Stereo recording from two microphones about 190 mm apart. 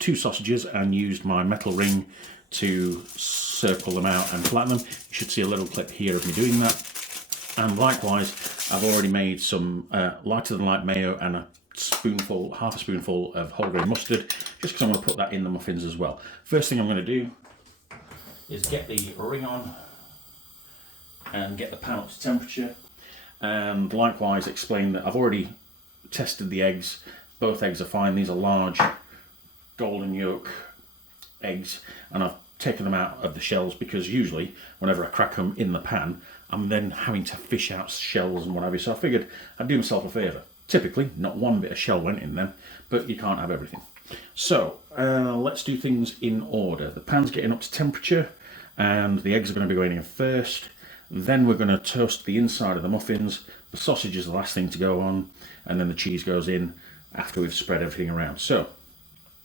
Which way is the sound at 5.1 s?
40° right (ahead or behind).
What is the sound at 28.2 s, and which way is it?
Speech, 55° right (ahead or behind).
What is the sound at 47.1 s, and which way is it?
Speech, 55° right (ahead or behind).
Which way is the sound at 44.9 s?
20° right (ahead or behind).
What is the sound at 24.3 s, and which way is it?
Speech, 55° right (ahead or behind).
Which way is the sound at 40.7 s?
50° right (ahead or behind).